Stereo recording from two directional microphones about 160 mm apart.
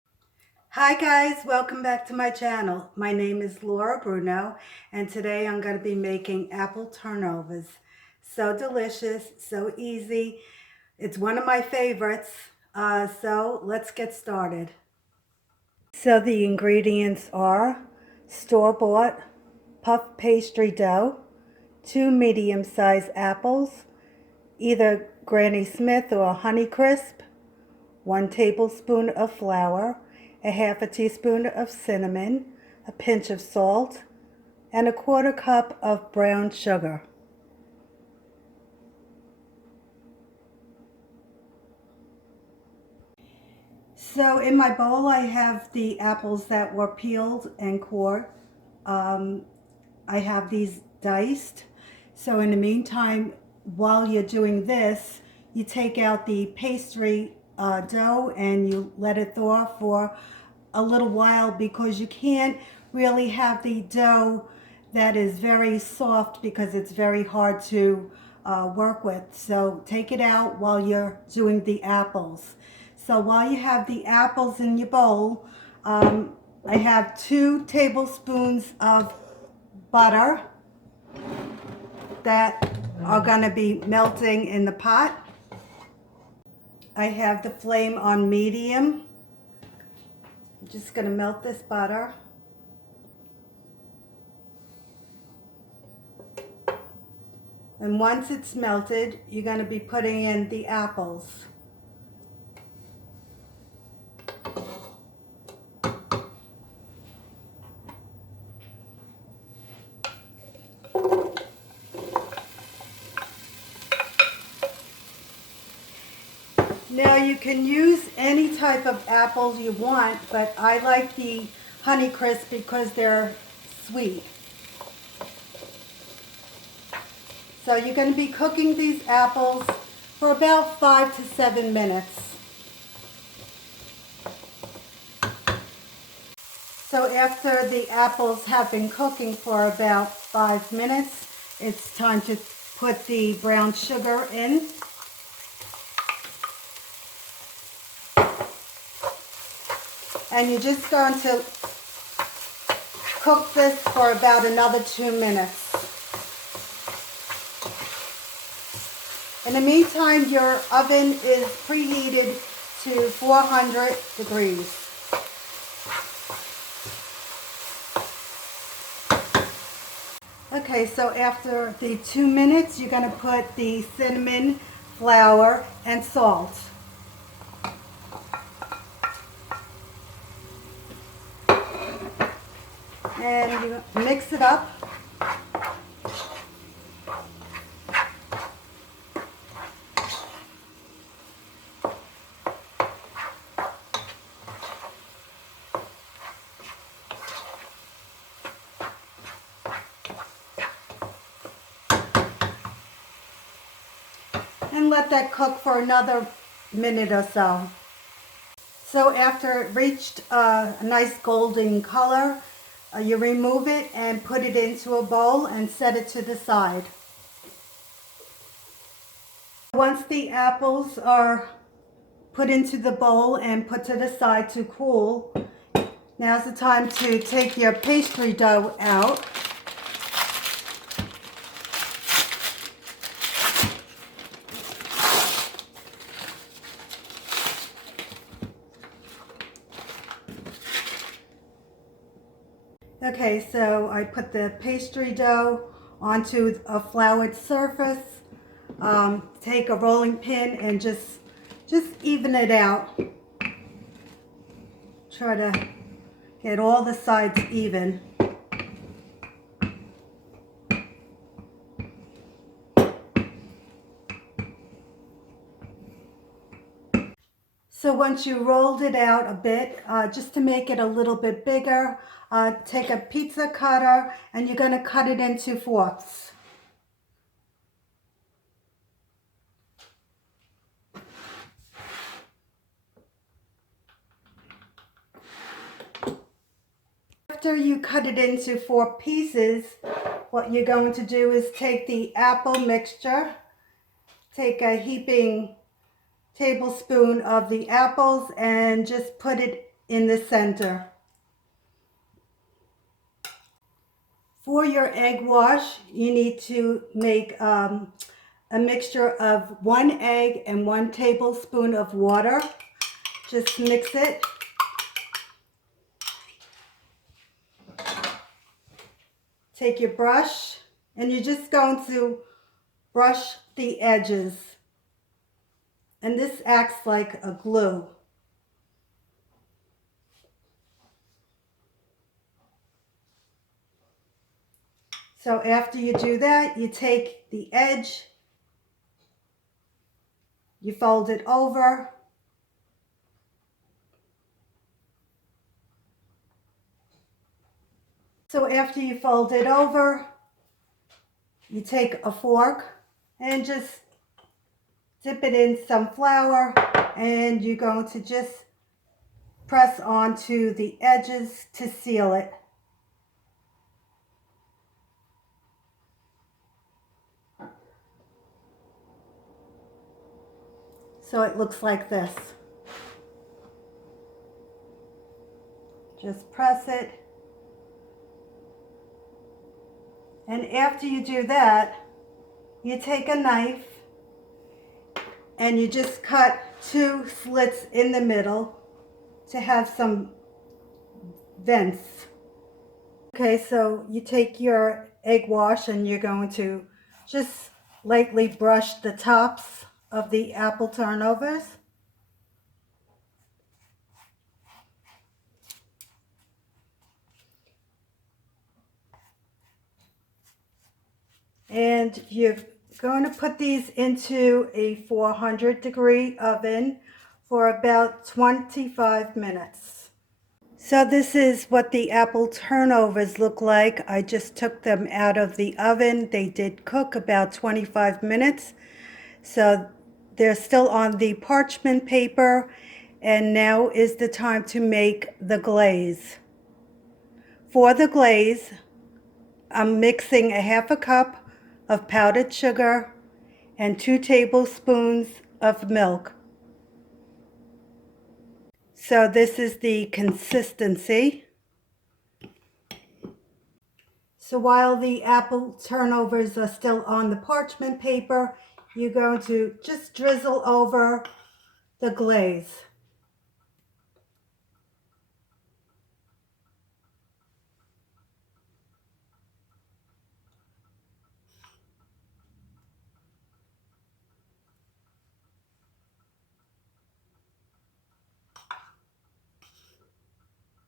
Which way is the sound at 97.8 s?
30° left (ahead or behind).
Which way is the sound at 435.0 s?
Centre (ahead or behind).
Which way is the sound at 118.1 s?
40° left (ahead or behind).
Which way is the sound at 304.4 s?
40° left (ahead or behind).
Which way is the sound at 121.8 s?
30° left (ahead or behind).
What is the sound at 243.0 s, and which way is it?
A woman's voice, 30° left (ahead or behind).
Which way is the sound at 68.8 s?
45° left (ahead or behind).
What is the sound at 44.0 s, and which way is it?
A woman's voice, 40° left (ahead or behind).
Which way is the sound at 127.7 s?
30° left (ahead or behind).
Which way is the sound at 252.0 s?
25° left (ahead or behind).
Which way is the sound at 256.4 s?
15° left (ahead or behind).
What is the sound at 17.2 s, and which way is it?
A woman's voice, 15° right (ahead or behind).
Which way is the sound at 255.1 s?
30° left (ahead or behind).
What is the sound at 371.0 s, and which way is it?
Speech, 30° left (ahead or behind).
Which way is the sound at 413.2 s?
10° left (ahead or behind).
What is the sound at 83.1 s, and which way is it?
Speech, 40° left (ahead or behind).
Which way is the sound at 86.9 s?
40° left (ahead or behind).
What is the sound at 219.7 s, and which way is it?
Speech, 30° left (ahead or behind).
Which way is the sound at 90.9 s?
30° left (ahead or behind).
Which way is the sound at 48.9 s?
40° left (ahead or behind).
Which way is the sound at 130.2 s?
35° left (ahead or behind).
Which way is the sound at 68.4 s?
40° left (ahead or behind).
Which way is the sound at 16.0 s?
5° right (ahead or behind).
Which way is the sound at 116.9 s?
60° left (ahead or behind).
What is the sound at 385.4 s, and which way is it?
Speech, 35° left (ahead or behind).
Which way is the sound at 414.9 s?
20° right (ahead or behind).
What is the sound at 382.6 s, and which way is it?
Speech, 10° left (ahead or behind).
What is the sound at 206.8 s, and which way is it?
Speech, 20° left (ahead or behind).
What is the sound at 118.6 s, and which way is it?
A woman's voice, 30° left (ahead or behind).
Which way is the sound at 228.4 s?
35° left (ahead or behind).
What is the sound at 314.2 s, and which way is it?
Percussion, 5° right (ahead or behind).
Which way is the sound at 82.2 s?
30° left (ahead or behind).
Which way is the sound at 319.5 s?
35° left (ahead or behind).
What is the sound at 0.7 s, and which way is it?
Speech, centre (ahead or behind).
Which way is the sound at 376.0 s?
15° left (ahead or behind).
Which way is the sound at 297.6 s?
25° left (ahead or behind).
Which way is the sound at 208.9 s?
30° left (ahead or behind).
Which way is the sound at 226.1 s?
30° left (ahead or behind).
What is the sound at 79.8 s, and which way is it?
Speech, 40° left (ahead or behind).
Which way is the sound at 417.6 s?
10° left (ahead or behind).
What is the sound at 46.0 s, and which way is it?
Speech, 40° left (ahead or behind).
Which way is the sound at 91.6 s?
30° left (ahead or behind).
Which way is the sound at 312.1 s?
30° left (ahead or behind).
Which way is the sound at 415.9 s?
10° left (ahead or behind).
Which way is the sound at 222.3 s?
40° left (ahead or behind).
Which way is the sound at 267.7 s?
30° left (ahead or behind).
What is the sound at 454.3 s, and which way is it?
Speech, 30° left (ahead or behind).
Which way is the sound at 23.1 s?
15° right (ahead or behind).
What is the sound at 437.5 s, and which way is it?
Speech, centre (ahead or behind).